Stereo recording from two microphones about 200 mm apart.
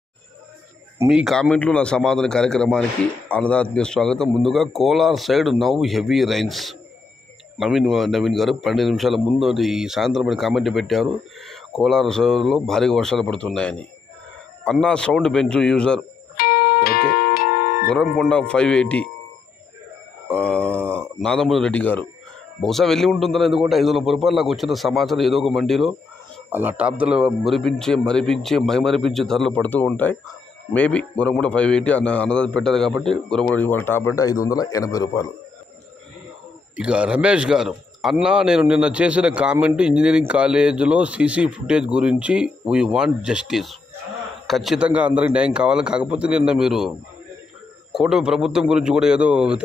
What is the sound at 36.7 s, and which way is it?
A man's voice, 5° right (ahead or behind).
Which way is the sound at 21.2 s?
5° left (ahead or behind).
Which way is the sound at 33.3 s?
5° left (ahead or behind).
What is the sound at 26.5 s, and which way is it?
A man's voice, 10° right (ahead or behind).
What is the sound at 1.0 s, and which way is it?
A man's voice, centre (ahead or behind).